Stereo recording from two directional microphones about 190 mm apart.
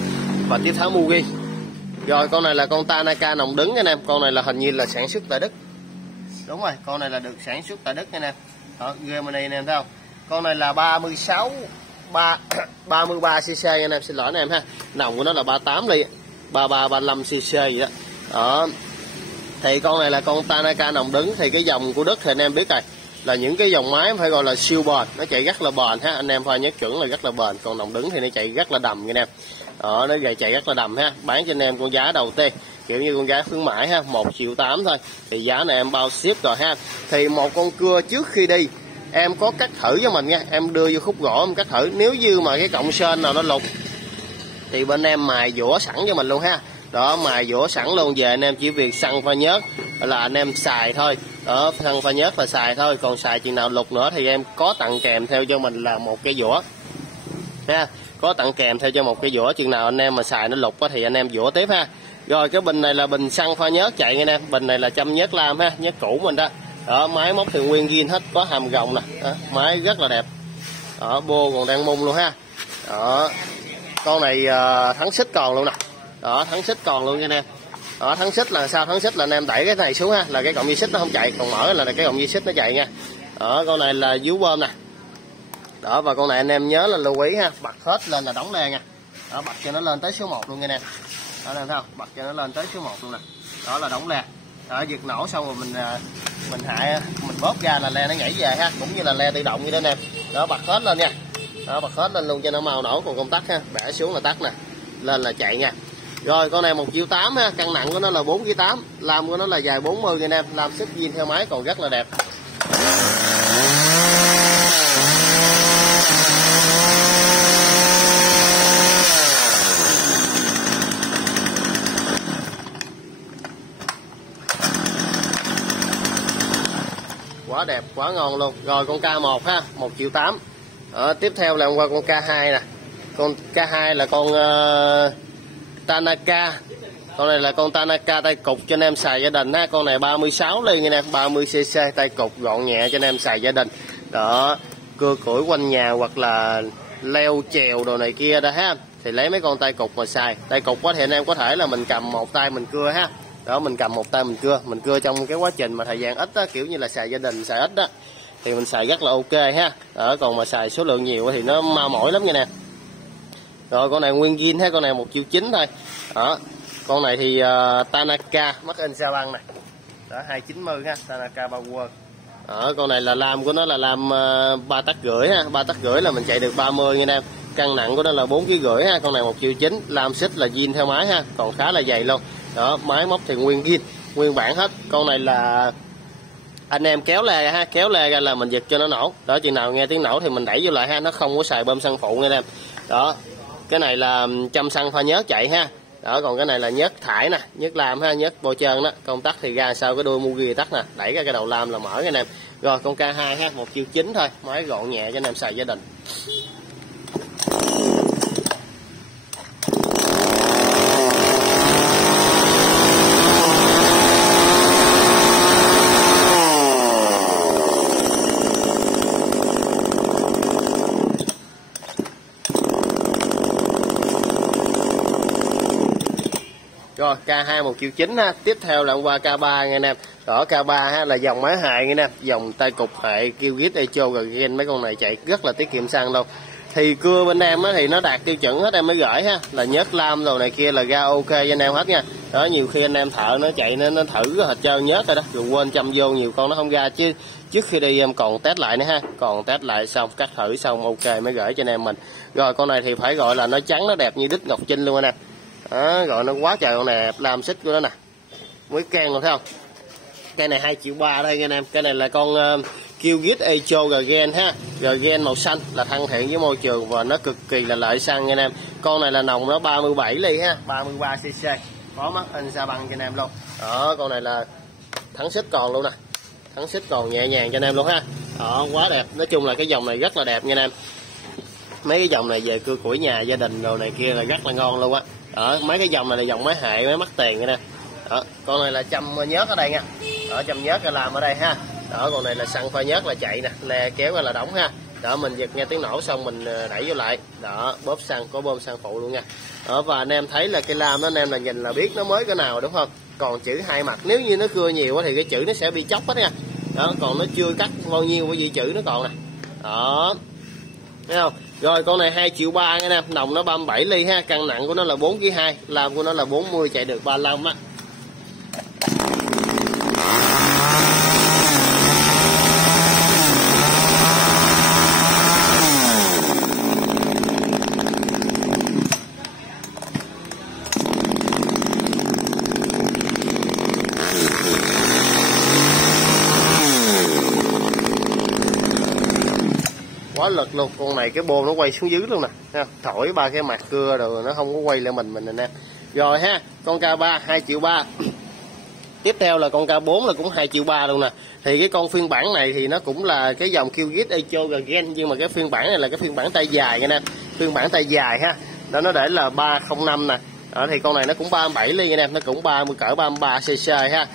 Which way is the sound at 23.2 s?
25° right (ahead or behind).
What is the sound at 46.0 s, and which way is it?
Speech, 20° right (ahead or behind).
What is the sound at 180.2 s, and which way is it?
A man's voice, 25° right (ahead or behind).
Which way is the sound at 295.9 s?
30° right (ahead or behind).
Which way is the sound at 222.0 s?
5° right (ahead or behind).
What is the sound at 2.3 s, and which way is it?
Speech, 25° right (ahead or behind).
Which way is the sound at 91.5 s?
15° right (ahead or behind).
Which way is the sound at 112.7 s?
10° right (ahead or behind).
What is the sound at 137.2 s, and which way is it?
A man's voice, 25° right (ahead or behind).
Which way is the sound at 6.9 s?
15° right (ahead or behind).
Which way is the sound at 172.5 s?
30° right (ahead or behind).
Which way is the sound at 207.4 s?
Centre (ahead or behind).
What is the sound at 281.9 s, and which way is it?
Speech, 35° right (ahead or behind).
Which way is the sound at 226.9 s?
25° right (ahead or behind).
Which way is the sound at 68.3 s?
30° right (ahead or behind).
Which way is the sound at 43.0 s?
Centre (ahead or behind).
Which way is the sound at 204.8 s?
25° right (ahead or behind).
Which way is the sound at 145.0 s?
25° right (ahead or behind).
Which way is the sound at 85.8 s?
25° right (ahead or behind).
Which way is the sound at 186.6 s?
25° right (ahead or behind).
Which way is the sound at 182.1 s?
30° right (ahead or behind).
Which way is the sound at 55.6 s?
45° right (ahead or behind).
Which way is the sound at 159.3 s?
30° right (ahead or behind).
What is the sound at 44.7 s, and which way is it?
Speech, 25° right (ahead or behind).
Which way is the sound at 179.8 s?
15° right (ahead or behind).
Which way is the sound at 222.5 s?
Centre (ahead or behind).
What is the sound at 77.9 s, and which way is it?
Speech, 20° right (ahead or behind).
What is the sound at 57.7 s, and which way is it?
Speech, 30° right (ahead or behind).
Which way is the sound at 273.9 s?
20° right (ahead or behind).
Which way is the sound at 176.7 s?
35° right (ahead or behind).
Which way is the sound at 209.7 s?
Centre (ahead or behind).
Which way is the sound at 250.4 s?
30° right (ahead or behind).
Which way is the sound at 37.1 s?
15° right (ahead or behind).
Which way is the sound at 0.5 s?
30° right (ahead or behind).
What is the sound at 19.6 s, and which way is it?
Speech, 30° right (ahead or behind).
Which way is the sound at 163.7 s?
30° right (ahead or behind).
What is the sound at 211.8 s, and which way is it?
Vehicle, 10° right (ahead or behind).